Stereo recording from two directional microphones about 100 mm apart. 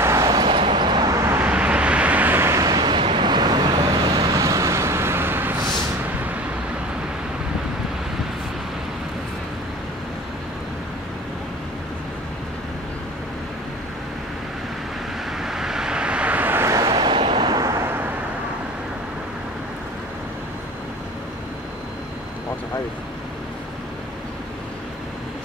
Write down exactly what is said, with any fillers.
Lots of height.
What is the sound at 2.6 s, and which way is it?
Vehicle, 45° right (ahead or behind).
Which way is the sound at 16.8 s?
50° right (ahead or behind).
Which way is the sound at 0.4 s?
55° right (ahead or behind).